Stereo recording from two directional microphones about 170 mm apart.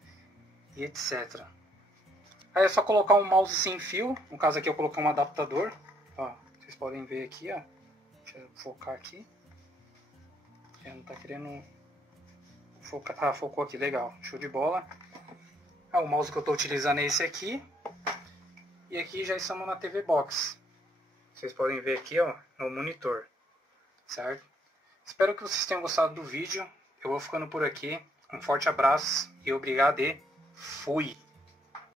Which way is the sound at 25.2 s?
15° right (ahead or behind).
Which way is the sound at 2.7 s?
25° right (ahead or behind).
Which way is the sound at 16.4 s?
Centre (ahead or behind).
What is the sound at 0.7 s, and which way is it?
Speech, 10° right (ahead or behind).